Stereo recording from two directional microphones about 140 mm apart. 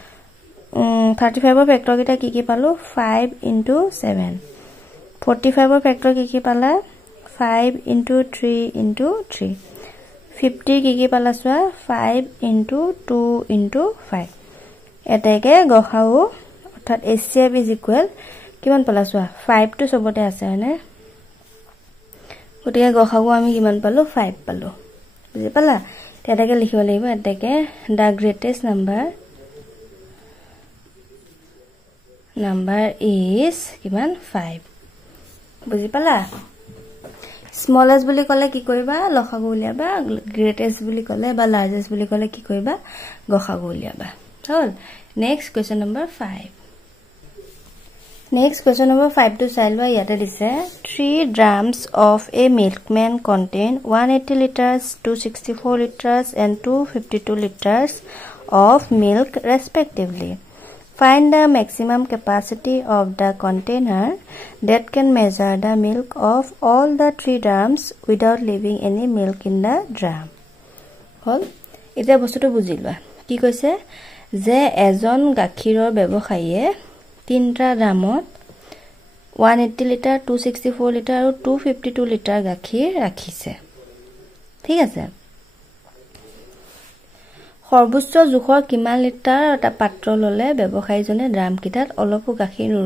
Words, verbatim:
thirty-five ৰ factor কিটা কি কি পালো five into seven forty-five ৰ ফেক্টৰ কি কি পালা five into three into three fifty কি কি পালা সোৱা five into two into five এটাকে গখাও অর্থাৎ H C F is equal কিমান পালা সোৱা five to সবতে আছে হয়নে গটিকে গখাও আমি কিমান পালো five পালো বুজি পালা এটাকে লিখিব লাগিব এটাকে the greatest number number is কিমান five বুজি পালা smallest বুলি কলে কি কৰিবা লখাগু উলিয়াবা greatest বুলি কলে বা largest বুলি কলে কি কৰিবা গখাগু উলিয়াবা হল next question number five next question number five to চাইলবা ইয়াতে দিছে three drums of a milkman contain one hundred eighty liters two hundred sixty-four liters and two hundred fifty-two liters of milk respectively find the maximum capacity of the container that can measure the milk of all the three drums without leaving any milk in the drum হল এটা বস্তুটো বুজিলবা কি কৈছে যে এজন গাখীৰৰ ব্যৱসায়ীয়ে তিনটা ড্ৰামত one hundred eighty litre two hundred sixty-four litre আৰু two hundred fifty-two লিটাৰ গাখীৰ ৰাখিছে ঠিক আছে সৰ্বোচ্চ জোখৰ কিমান লিটাৰ এটা পাত্ৰ ললে ব্যৱসায়ীজনে ড্ৰাম কিটাত অলপো গাখীৰ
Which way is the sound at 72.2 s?
10° right (ahead or behind).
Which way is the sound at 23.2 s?
5° left (ahead or behind).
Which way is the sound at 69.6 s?
15° left (ahead or behind).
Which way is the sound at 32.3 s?
Centre (ahead or behind).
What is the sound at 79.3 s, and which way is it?
Speech, centre (ahead or behind).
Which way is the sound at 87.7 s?
15° right (ahead or behind).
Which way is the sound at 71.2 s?
25° left (ahead or behind).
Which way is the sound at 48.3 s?
20° left (ahead or behind).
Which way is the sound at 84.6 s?
Centre (ahead or behind).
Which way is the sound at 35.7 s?
10° left (ahead or behind).